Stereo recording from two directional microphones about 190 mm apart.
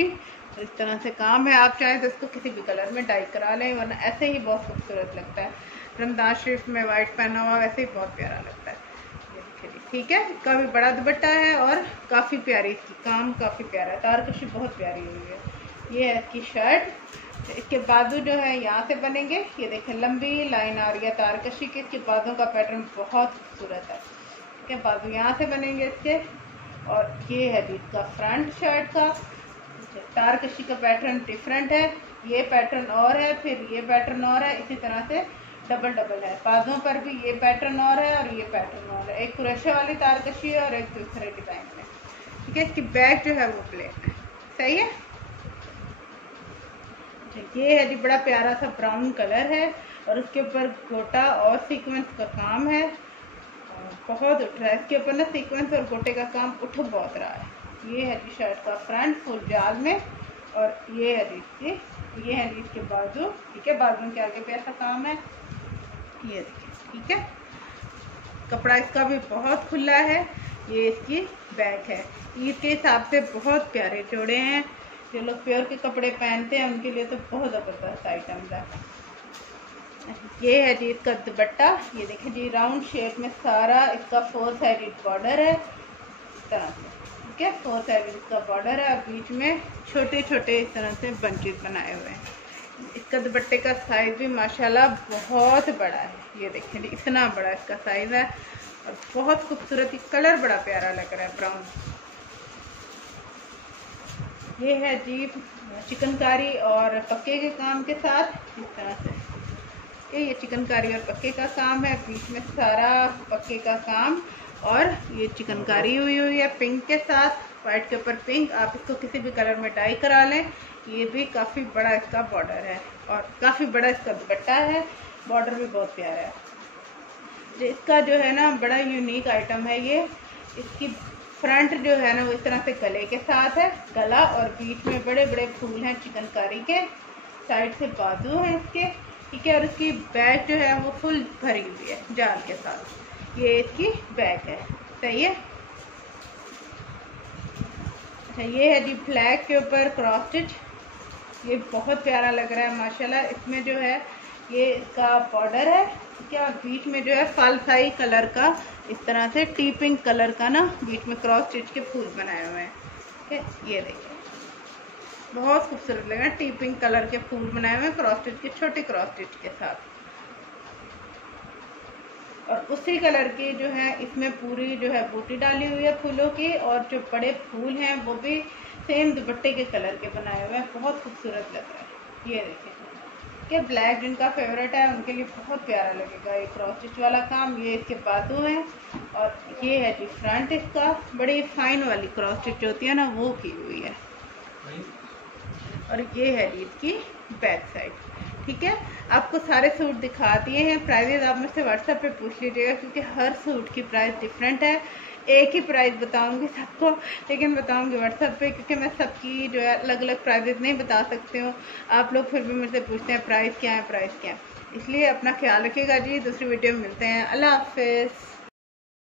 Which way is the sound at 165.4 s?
60° left (ahead or behind).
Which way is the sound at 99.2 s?
50° left (ahead or behind).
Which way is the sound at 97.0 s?
55° left (ahead or behind).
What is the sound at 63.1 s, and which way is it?
A woman's voice, 50° left (ahead or behind).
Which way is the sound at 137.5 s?
45° left (ahead or behind).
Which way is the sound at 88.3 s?
40° left (ahead or behind).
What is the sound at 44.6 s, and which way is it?
A woman's voice, 55° left (ahead or behind).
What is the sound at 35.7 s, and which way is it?
A woman's voice, 45° left (ahead or behind).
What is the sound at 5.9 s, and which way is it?
Speech, 55° left (ahead or behind).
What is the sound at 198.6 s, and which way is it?
A woman's voice, 55° left (ahead or behind).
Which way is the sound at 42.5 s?
55° left (ahead or behind).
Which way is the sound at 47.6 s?
50° left (ahead or behind).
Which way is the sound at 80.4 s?
50° left (ahead or behind).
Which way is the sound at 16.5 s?
45° left (ahead or behind).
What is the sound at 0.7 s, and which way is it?
A woman's voice, 40° left (ahead or behind).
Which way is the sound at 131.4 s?
50° left (ahead or behind).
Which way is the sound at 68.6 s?
55° left (ahead or behind).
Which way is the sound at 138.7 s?
40° left (ahead or behind).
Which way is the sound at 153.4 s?
50° left (ahead or behind).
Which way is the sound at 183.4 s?
50° left (ahead or behind).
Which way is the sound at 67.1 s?
55° left (ahead or behind).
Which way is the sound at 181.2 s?
45° left (ahead or behind).